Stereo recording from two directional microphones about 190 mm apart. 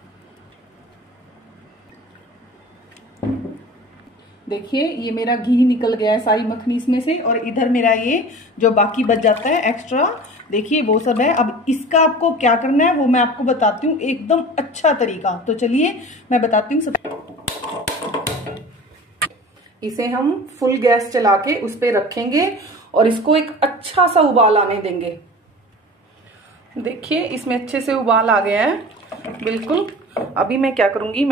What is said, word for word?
देखिए ये मेरा घी निकल गया है सारी मखनी इसमें से, और इधर मेरा ये जो बाकी बच जाता है एक्स्ट्रा, देखिए वो सब है। अब इसका आपको क्या करना है वो मैं आपको बताती हूँ एकदम अच्छा तरीका। तो चलिए मैं बताती हूँ। सब इसे हम फुल गैस चला के उस पर रखेंगे और इसको एक अच्छा सा उबाल आने देंगे। देखिए इसमें अच्छे से उबाल आ गया है बिल्कुल। अभी मैं क्या करूंगी,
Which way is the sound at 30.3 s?
5° right (ahead or behind).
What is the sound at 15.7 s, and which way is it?
A woman's voice, 40° left (ahead or behind).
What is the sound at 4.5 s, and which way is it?
A woman's voice, 20° left (ahead or behind).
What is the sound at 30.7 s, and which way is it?
A woman's voice, 5° left (ahead or behind).